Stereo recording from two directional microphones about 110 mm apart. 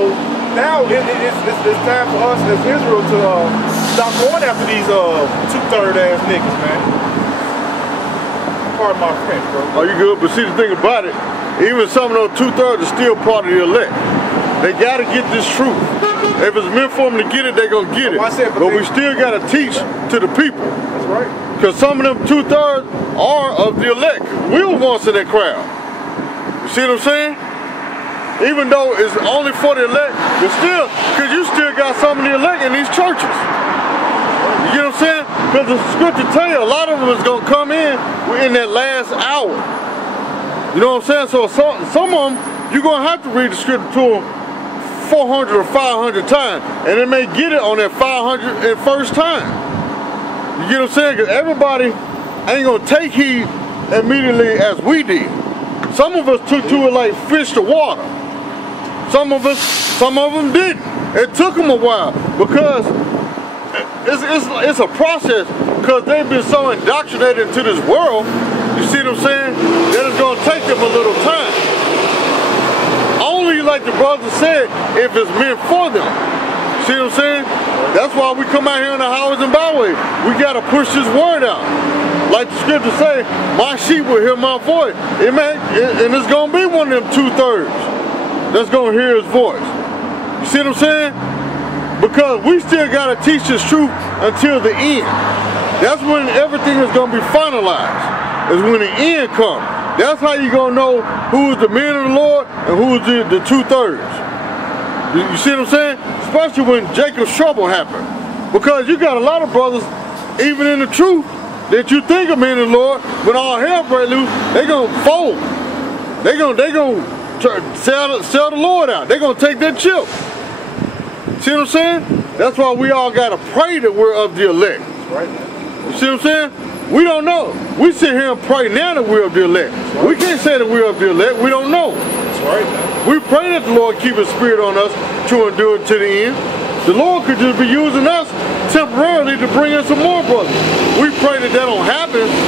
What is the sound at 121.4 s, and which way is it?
Speech, 10° right (ahead or behind).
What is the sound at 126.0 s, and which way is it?
A man's voice, 10° right (ahead or behind).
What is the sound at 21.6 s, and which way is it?
Speech, 5° right (ahead or behind).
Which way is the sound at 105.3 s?
10° right (ahead or behind).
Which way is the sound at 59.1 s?
5° right (ahead or behind).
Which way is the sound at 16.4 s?
5° right (ahead or behind).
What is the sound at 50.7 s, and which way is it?
Speech, 10° right (ahead or behind).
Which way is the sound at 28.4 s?
5° right (ahead or behind).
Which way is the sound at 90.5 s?
5° right (ahead or behind).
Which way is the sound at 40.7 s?
5° right (ahead or behind).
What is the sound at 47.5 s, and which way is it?
Speech, 5° right (ahead or behind).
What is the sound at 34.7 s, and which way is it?
Speech, 5° right (ahead or behind).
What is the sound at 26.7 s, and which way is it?
Speech, 5° right (ahead or behind).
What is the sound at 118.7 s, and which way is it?
Speech, 5° right (ahead or behind).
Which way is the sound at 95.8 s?
5° right (ahead or behind).